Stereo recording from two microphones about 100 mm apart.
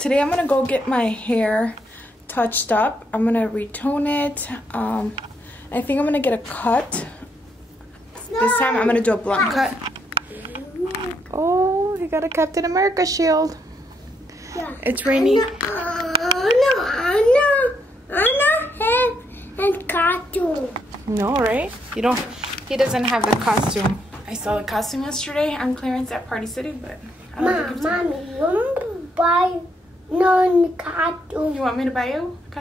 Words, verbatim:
Today I'm gonna go get my hair touched up. I'm gonna retone it. Um, I think I'm gonna get a cut. No. This time I'm gonna do a blunt cut. Oh, he got a Captain America shield. Yeah. It's rainy. I know, I know, I know, and costume. No, right? You don't. He doesn't have the costume. I saw the costume yesterday on clearance at Party City, but I don't Mom, think it's Mommy, you want me to buy no costume? You want me to buy you a costume?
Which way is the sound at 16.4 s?
Centre (ahead or behind).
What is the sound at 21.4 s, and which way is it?
A woman's voice, 15° right (ahead or behind).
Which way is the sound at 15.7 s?
15° left (ahead or behind).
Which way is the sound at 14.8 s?
15° right (ahead or behind).